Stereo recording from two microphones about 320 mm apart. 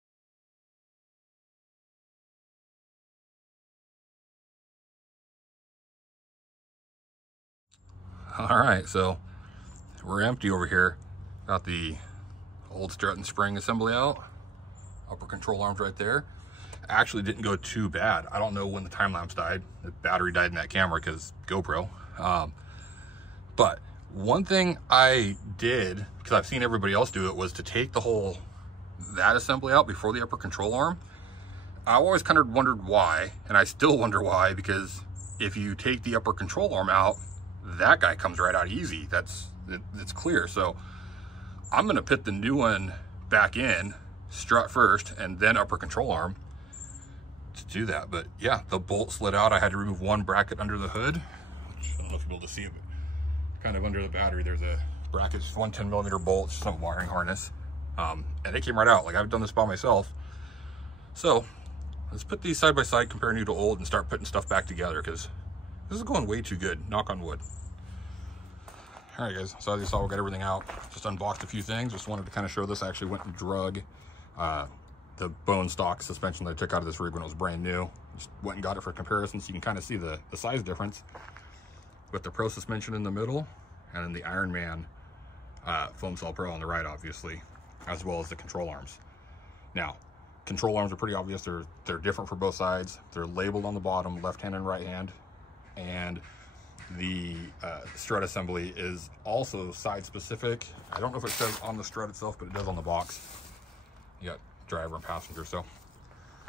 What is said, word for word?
All right, so we're empty over here. Got the old strut and spring assembly out. Upper control arms right there. Actually didn't go too bad. I don't know when the time lapse died. The battery died in that camera because GoPro. Um, but one thing I did, because I've seen everybody else do it, was to take the whole, that assembly out before the upper control arm. I always kind of wondered why, and I still wonder why, because if you take the upper control arm out, that guy comes right out easy. That's, it, it's clear. So I'm gonna put the new one back in, strut first, and then upper control arm to do that. But yeah, the bolt slid out. I had to remove one bracket under the hood, which I don't know if you'll be able to see it, but kind of under the battery, there's a bracket, one ten millimeter bolt, some wiring harness, um, and it came right out. Like, I've done this by myself. So let's put these side by side, compare new to old, and start putting stuff back together, because this is going way too good, knock on wood. All right, guys, so as you saw, we got everything out. Just unboxed a few things. Just wanted to kind of show this. I actually went and drug uh, the bone stock suspension that I took out of this rig when it was brand new. Just went and got it for comparison, so you can kind of see the, the size difference. With the Pro suspension in the middle, and then the Ironman uh, Foam Cell Pro on the right, obviously, as well as the control arms. Now, control arms are pretty obvious. They're, they're different for both sides. They're labeled on the bottom, left hand and right hand. And the uh, strut assembly is also side specific. I don't know if it says on the strut itself, but it does on the box. You got driver and passenger. So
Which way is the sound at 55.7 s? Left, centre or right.
Centre.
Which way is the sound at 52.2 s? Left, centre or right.
Right.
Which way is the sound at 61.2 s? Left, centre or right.
Centre.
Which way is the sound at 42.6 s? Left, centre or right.
Centre.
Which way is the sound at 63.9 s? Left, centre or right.
Centre.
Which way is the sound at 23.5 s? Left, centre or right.
Centre.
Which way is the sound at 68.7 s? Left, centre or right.
Centre.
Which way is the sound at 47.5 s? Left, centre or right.
Centre.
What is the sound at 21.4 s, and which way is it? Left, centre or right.
Speech, centre.